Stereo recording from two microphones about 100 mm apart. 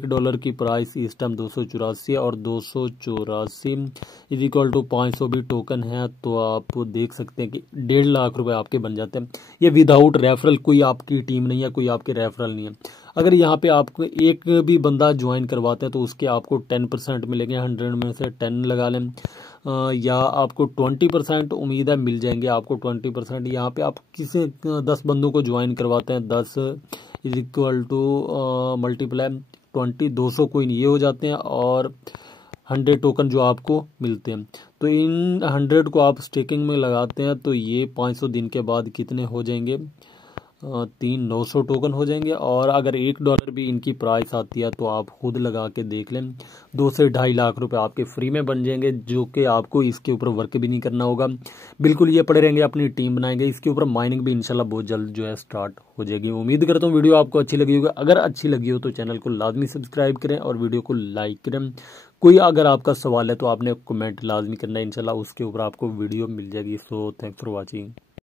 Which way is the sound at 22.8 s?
45° left (ahead or behind).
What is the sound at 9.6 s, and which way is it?
Speech, 25° left (ahead or behind).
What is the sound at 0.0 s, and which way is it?
Speech, 40° left (ahead or behind).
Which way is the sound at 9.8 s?
60° left (ahead or behind).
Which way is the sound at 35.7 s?
40° left (ahead or behind).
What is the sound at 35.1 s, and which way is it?
Speech, 20° left (ahead or behind).